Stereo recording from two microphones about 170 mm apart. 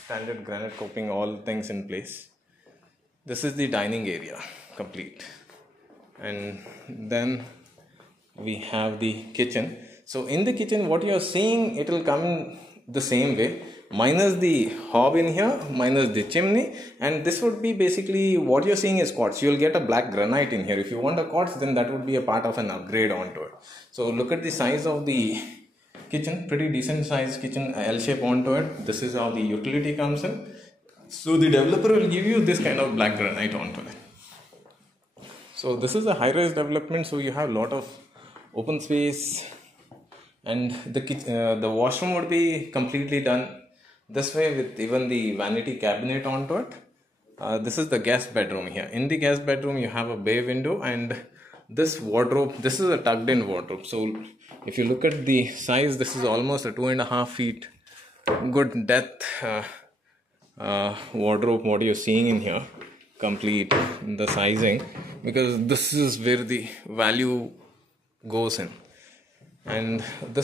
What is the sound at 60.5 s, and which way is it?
Speech, 20° right (ahead or behind).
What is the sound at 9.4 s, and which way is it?
A man's voice, 15° right (ahead or behind).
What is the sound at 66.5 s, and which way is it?
Speech, 5° right (ahead or behind).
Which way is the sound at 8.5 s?
35° right (ahead or behind).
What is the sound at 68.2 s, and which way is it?
Speech, 25° right (ahead or behind).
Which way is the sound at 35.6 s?
30° right (ahead or behind).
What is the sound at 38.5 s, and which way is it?
A man's voice, 40° right (ahead or behind).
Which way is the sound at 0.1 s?
20° right (ahead or behind).